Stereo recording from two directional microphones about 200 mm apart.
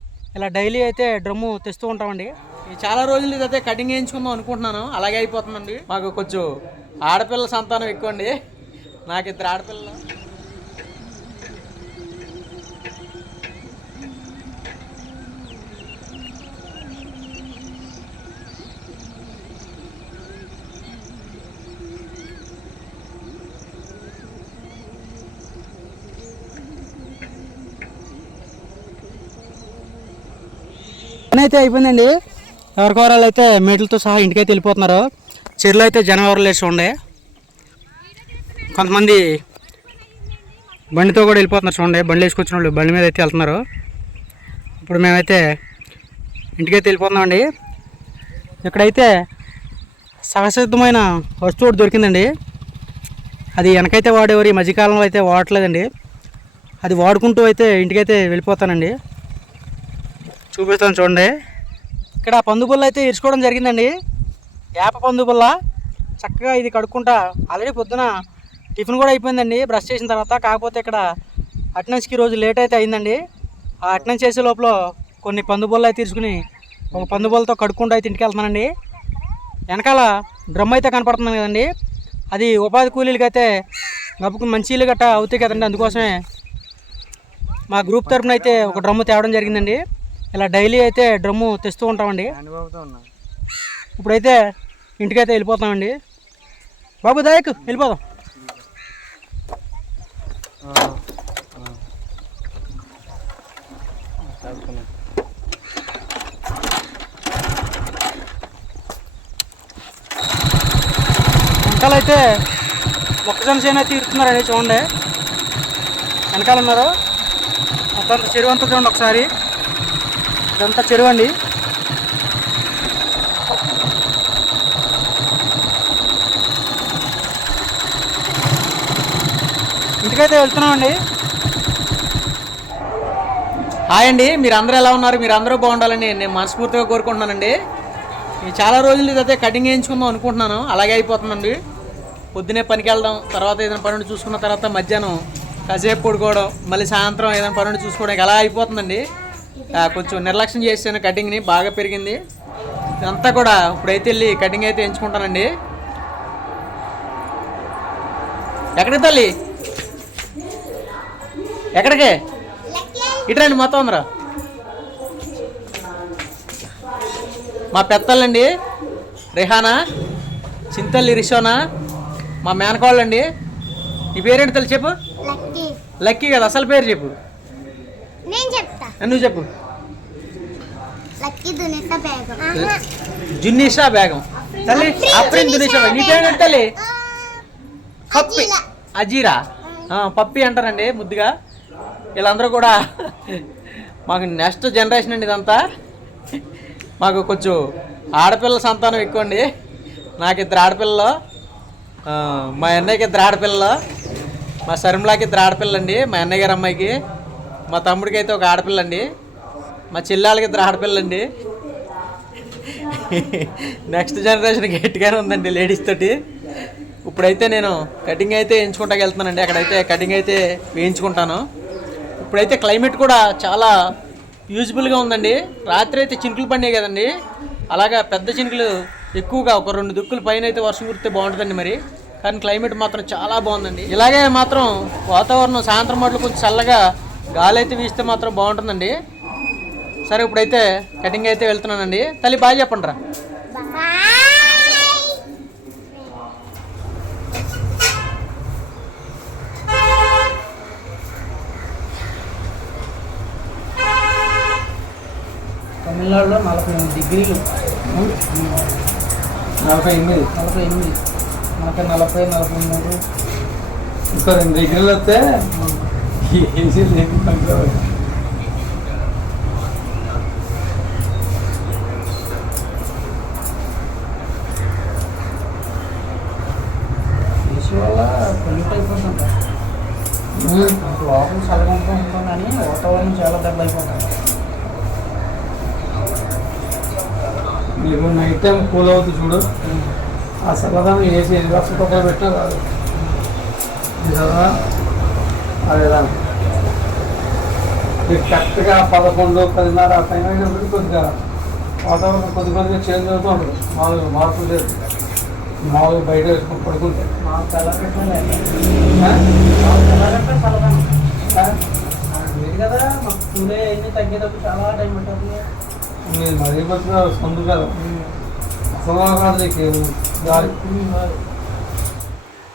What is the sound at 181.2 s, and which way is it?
A child's voice, 15° right (ahead or behind).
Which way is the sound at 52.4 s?
25° right (ahead or behind).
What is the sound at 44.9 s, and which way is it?
Speech, centre (ahead or behind).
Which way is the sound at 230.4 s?
Centre (ahead or behind).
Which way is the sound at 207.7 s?
Centre (ahead or behind).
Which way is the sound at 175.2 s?
15° right (ahead or behind).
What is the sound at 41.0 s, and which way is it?
Speech, centre (ahead or behind).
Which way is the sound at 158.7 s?
5° left (ahead or behind).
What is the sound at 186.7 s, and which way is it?
Child singing, 20° right (ahead or behind).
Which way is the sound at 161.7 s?
5° left (ahead or behind).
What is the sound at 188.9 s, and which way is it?
A man's voice, 5° left (ahead or behind).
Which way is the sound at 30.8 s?
30° right (ahead or behind).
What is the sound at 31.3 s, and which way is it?
A man's voice, 15° right (ahead or behind).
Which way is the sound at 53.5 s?
5° right (ahead or behind).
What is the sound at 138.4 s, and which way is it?
Speech, centre (ahead or behind).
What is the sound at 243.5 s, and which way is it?
Cat, 10° right (ahead or behind).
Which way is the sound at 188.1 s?
20° right (ahead or behind).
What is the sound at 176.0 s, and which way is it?
Speech, 5° left (ahead or behind).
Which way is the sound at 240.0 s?
5° left (ahead or behind).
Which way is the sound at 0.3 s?
Centre (ahead or behind).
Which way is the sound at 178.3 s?
5° right (ahead or behind).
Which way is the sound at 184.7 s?
Centre (ahead or behind).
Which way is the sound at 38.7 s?
Centre (ahead or behind).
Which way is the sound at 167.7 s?
Centre (ahead or behind).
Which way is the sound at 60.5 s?
5° right (ahead or behind).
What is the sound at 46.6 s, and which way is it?
Speech, 5° right (ahead or behind).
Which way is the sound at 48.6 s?
5° right (ahead or behind).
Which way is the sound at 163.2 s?
5° left (ahead or behind).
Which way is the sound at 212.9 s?
Centre (ahead or behind).